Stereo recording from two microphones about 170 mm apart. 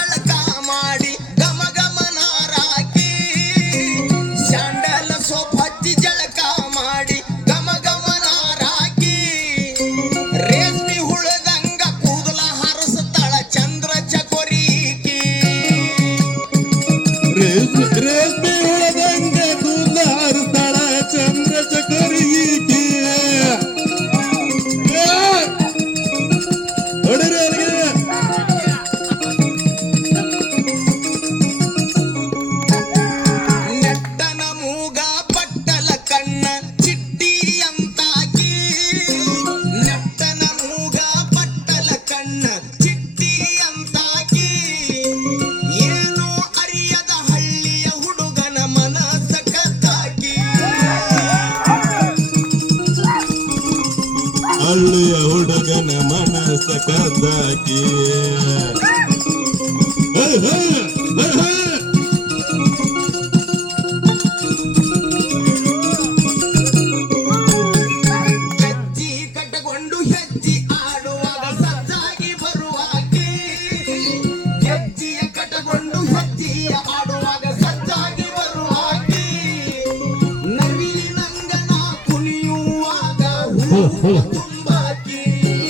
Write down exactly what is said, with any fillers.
ಮಾಡಿ ಗಮ ಗಮನಾರಾಕಿ sandal soap ಹಚ್ಚಿ ಜಳಕ ಮಾಡಿ ಗಮ ಗಮನಾರಾಕಿ ರೇಷ್ಮಿ ಹುಳದಂಗ ಕೂದಲ ಹಾರಿಸುತ್ತಾಳ ಚಂದ್ರ ಚಕೋರಿಕಿ ರೇಷ್ಮಿ ರೇಷ್ಮಿ ಹುಳದಂಗ ಕೂದಲ ಹಾರಿಸ್ತಾಳ ಚಂದ್ರ ಚಕೋರಿಕಿ ಹಳ್ಳಿಯ ಹುಡುಗನ ಮನಸ್ಸ ಕದ್ದಾಕಿ ಹೆಜ್ಜಿ ಕಟ್ಟಕೊಂಡು ಹೆಜ್ಜಿ ಆಡುವಾಗ ಸಜ್ಜಾಗಿ ಬರುವಾಕಿ ಹೆಜ್ಜಿಯ ಕಟ್ಟಕೊಂಡು ಹೆಜ್ಜಿಯ ಆಡುವಾಗ ಸಜ್ಜಾಗಿ ಬರುವಾಕಿ ನವಿಲಿನಂಗನ ಕುಣಿಯುವಾಗ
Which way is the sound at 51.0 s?
45° right (ahead or behind).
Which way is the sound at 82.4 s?
35° left (ahead or behind).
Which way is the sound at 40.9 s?
50° right (ahead or behind).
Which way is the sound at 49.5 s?
45° right (ahead or behind).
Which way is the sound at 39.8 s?
60° right (ahead or behind).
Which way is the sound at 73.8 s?
65° left (ahead or behind).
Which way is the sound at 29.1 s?
5° left (ahead or behind).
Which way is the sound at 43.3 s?
45° right (ahead or behind).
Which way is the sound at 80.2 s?
35° left (ahead or behind).